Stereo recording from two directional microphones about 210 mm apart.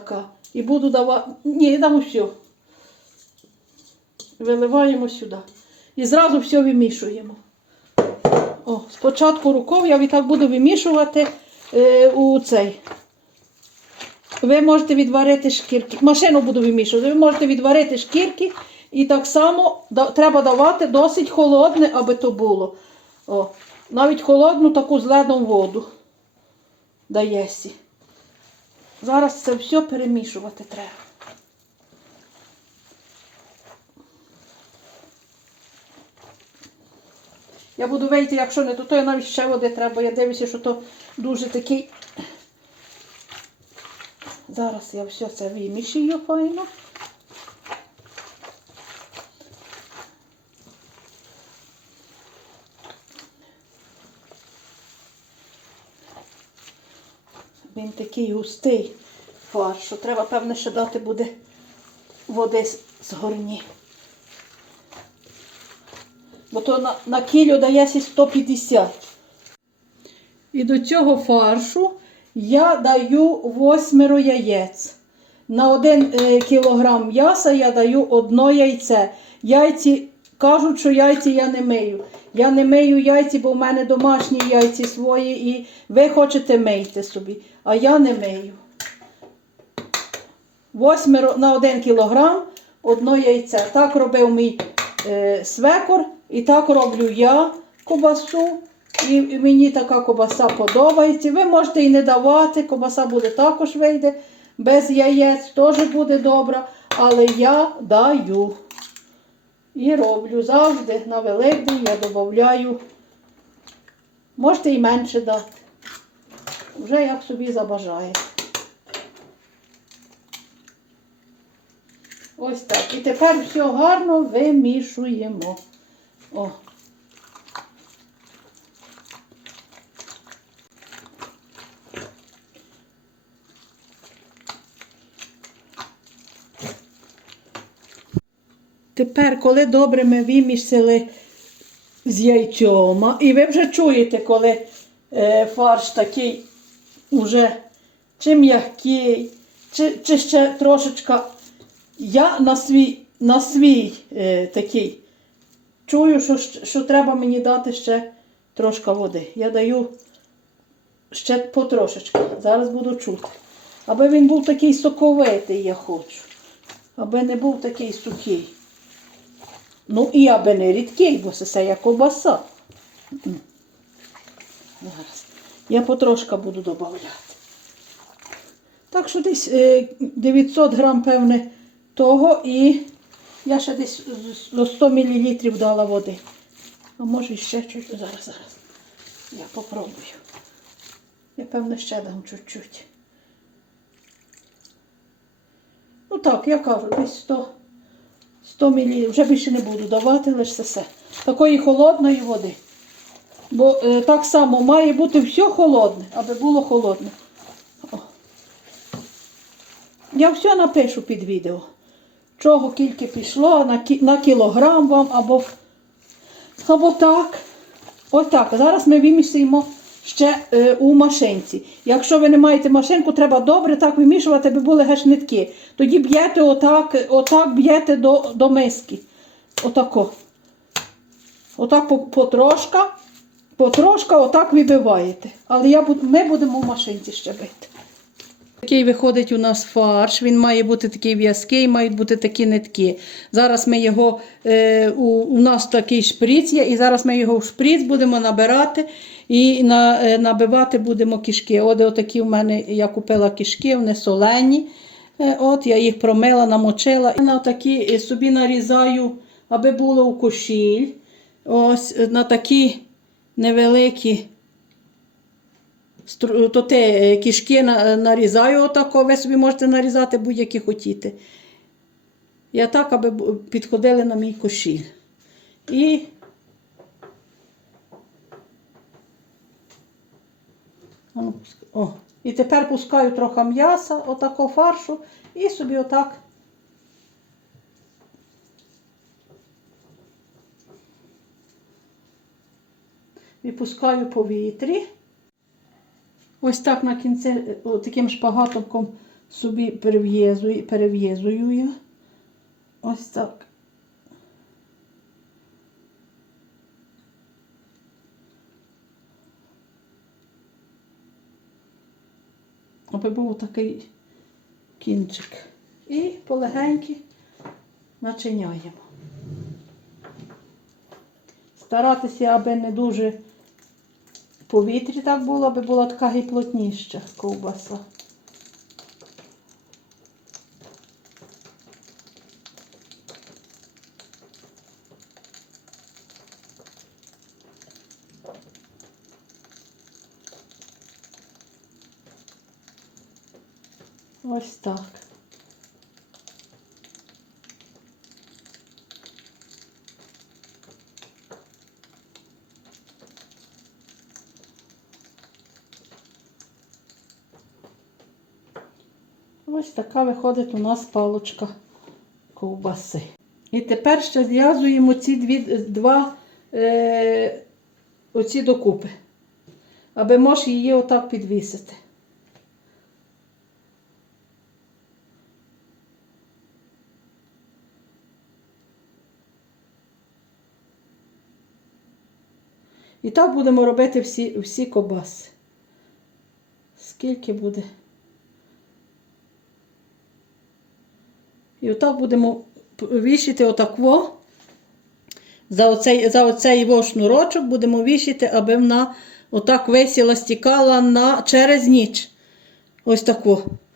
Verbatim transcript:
І буду давати, ні, дамо все. Виливаємо сюди. І зразу все вимішуємо. О, спочатку рукою я так буду вимішувати е, у цей. Ви можете відварити шкірки. Машину буду вимішувати. Ви можете відварити шкірки. І так само да, треба давати досить холодне, аби то було. О, навіть холодну таку з ледом воду дається. Зараз це все перемішувати треба. Я буду вийти, якщо не, то, то навіть ще води треба. Я дивлюся, що то дуже такий. Зараз я все це вимішую файно. Він такий густий фарш, що треба, певне, ще дати буде води з горні. Бо то на, на кілю дається сто п'ятдесят. І до цього фаршу я даю восьмеро яєць. На один е, кілограм м'яса я даю одно яйце. Яйці, кажуть, що яйці я не мию. Я не мию яйці, бо в мене домашні яйці свої, і ви хочете мийте собі, а я не мию. Восьмеро на один кілограм одно яйце. Так робив мій е, свекор, і так роблю я ковбасу. І мені така ковбаса подобається. Ви можете і не давати, ковбаса буде також вийде, без яєць, теж буде добра, але я даю. І роблю завжди, на Великдень я додаю, можете і менше дати, вже як собі забажаєте. Ось так. І тепер все гарно вимішуємо. О. Тепер, коли добре ми вимісили з яйцями, і ви вже чуєте, коли е, фарш такий уже чи м'який, чи, чи ще трошечка, я на свій, на свій е, такий чую, що, що треба мені дати ще трошки води. Я даю ще потрошечки, зараз буду чути. Аби він був такий соковитий, я хочу, аби не був такий сухий. Ну і аби не рідкий, бо це як ковбаса. Зараз. Я потрошка буду додавати. Так що десь дев'ятсот грам, певне, того, і я ще десь до сто мілілітрів дала води. А може ще чуть, зараз, зараз. Я попробую. Я, певне, ще дам чуть-чуть. Ну так, я кажу, десь сто. сто мілілітрів, вже більше не буду давати, лише це все. Такої холодної води. Бо е, так само має бути все холодне, аби було холодне. О. Я все напишу під відео. Чого тільки пішло, на, кі, на кілограм вам, або, або так. Отак. Зараз ми вимішуємо ще е, у машинці. Якщо ви не маєте машинку, треба добре так вимішувати, аби були геть нитки. Тоді б'єте отак, отак б'єте до, до миски. Отако. Отак потрошка, потрошка отак вибиваєте. Але я, ми будемо в машинці ще бити. Такий виходить у нас фарш, він має бути такий в'язкий, мають бути такі нитки. Зараз ми його, е, у, у нас такий шприц є, і зараз ми його в шприц будемо набирати і на, е, набивати будемо кишки. От отакі в мене, я купила кишки, вони солені. Е, от, я їх промила, намочила. І на такі собі нарізаю, аби було у кошіль. Ось на такі невеликі то те, кишки нарізаю отако, ви собі можете нарізати будь-які хотіте. Я так, аби підходили на мій кошіль. І О, і тепер пускаю трохи м'яса, отако фаршу, і собі отак випускаю повітрі. Ось так на кінці таким шпагатом собі перев'язую, перев'язую я. Ось так. Аби був такий кінчик. І полегеньки начиняємо. Старатися, аби не дуже повітрі так було, аби була така гіплотніща ковбаса. Ось так. Ось така виходить у нас палочка ковбаси. І тепер ще зв'язуємо ці дві, два е, оці докупи, аби можеш її отак підвісити. І так будемо робити всі, всі ковбаси. Скільки буде. І отак будемо вішати отакво. За оцей, за оцей його шнурочок будемо вішати, аби вона отак висіла, стікала на, через ніч. Ось тако.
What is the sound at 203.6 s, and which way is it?
Speech, 30° right (ahead or behind).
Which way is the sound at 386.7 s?
55° left (ahead or behind).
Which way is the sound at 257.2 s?
55° left (ahead or behind).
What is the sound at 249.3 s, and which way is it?
Mantra, 25° left (ahead or behind).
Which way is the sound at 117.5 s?
30° right (ahead or behind).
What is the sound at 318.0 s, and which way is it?
A woman's voice, 45° left (ahead or behind).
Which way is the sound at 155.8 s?
35° right (ahead or behind).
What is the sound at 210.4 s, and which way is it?
Speech, 35° right (ahead or behind).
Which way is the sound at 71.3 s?
50° right (ahead or behind).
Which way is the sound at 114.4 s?
30° right (ahead or behind).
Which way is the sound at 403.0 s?
45° left (ahead or behind).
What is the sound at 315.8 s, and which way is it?
A woman's voice, 45° left (ahead or behind).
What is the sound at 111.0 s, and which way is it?
Speech, 30° right (ahead or behind).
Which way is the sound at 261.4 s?
60° left (ahead or behind).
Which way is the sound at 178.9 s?
35° right (ahead or behind).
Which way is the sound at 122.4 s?
40° right (ahead or behind).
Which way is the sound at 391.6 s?
55° left (ahead or behind).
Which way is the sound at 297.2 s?
40° left (ahead or behind).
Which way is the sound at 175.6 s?
35° right (ahead or behind).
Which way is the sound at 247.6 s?
30° left (ahead or behind).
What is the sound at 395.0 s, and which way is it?
Speech, 40° left (ahead or behind).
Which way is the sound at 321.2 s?
35° left (ahead or behind).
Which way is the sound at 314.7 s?
55° left (ahead or behind).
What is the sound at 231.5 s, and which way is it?
Speech, 35° right (ahead or behind).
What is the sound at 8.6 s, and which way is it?
Speech, 25° right (ahead or behind).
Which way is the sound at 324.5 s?
30° left (ahead or behind).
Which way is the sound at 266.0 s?
55° left (ahead or behind).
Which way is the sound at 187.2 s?
35° right (ahead or behind).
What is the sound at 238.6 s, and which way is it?
Speech, 25° left (ahead or behind).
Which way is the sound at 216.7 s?
25° right (ahead or behind).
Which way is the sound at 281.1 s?
50° left (ahead or behind).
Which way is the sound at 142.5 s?
45° right (ahead or behind).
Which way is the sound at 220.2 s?
35° right (ahead or behind).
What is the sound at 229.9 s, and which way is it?
Speech, 30° right (ahead or behind).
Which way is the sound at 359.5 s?
35° left (ahead or behind).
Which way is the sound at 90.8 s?
30° right (ahead or behind).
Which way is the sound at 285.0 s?
45° left (ahead or behind).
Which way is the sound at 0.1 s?
30° right (ahead or behind).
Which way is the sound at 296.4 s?
55° left (ahead or behind).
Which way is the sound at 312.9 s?
40° left (ahead or behind).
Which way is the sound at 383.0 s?
55° left (ahead or behind).